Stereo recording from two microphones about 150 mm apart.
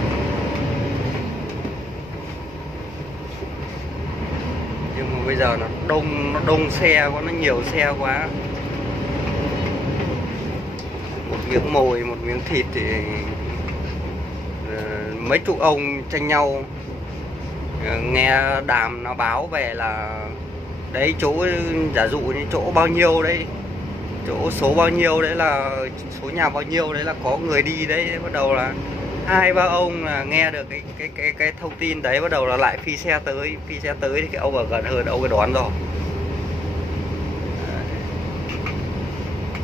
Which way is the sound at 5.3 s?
15° right (ahead or behind).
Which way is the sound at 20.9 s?
15° right (ahead or behind).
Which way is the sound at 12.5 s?
20° right (ahead or behind).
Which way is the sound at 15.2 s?
10° right (ahead or behind).